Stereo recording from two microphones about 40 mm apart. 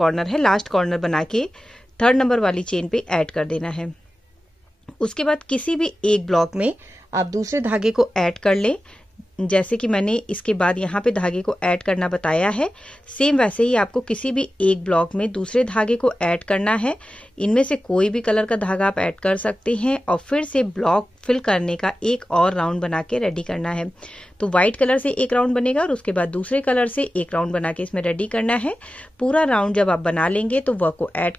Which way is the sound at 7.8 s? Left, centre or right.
Centre.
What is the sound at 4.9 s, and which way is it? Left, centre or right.
Speech, left.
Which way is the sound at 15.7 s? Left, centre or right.
Left.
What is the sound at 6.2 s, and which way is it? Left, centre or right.
Speech, centre.